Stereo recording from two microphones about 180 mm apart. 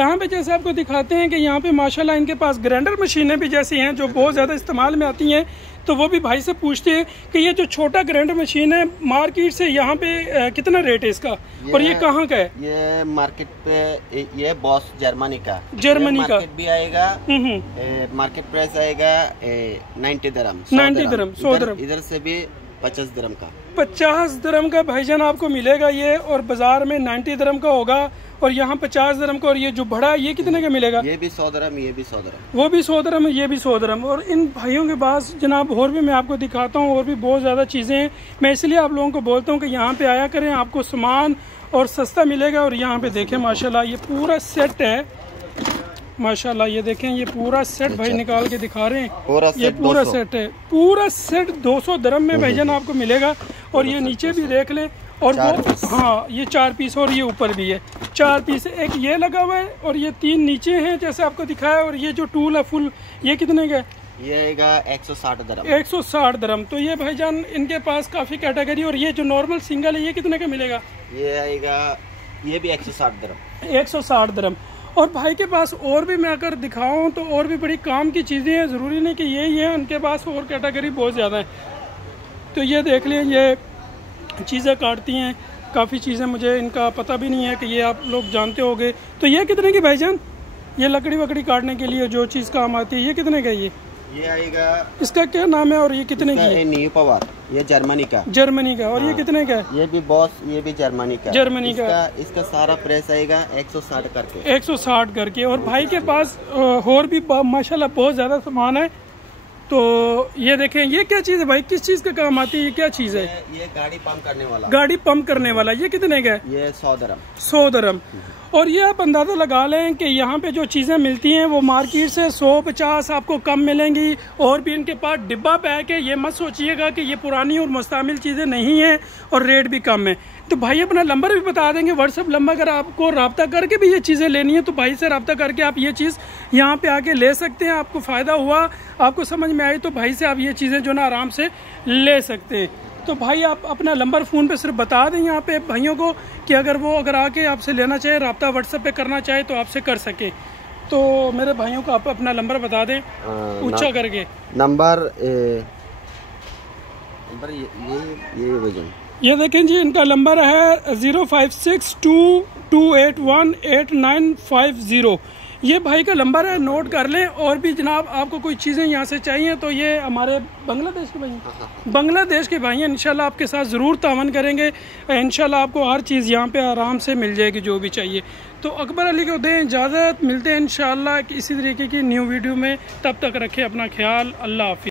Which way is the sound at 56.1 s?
5° left (ahead or behind).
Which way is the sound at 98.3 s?
20° right (ahead or behind).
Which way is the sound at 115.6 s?
15° right (ahead or behind).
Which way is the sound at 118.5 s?
30° right (ahead or behind).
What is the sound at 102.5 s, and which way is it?
Speech, 40° left (ahead or behind).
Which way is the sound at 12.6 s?
45° right (ahead or behind).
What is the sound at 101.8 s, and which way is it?
Speech, 25° left (ahead or behind).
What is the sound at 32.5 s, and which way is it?
Speech, centre (ahead or behind).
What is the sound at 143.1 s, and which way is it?
Speech, 25° right (ahead or behind).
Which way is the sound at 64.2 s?
55° right (ahead or behind).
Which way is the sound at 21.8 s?
55° right (ahead or behind).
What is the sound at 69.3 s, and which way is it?
Speech, 5° left (ahead or behind).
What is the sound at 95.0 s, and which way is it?
Speech, 20° right (ahead or behind).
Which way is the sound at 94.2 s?
50° left (ahead or behind).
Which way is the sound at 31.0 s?
60° right (ahead or behind).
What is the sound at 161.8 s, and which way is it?
Speech, 40° right (ahead or behind).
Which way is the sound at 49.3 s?
45° right (ahead or behind).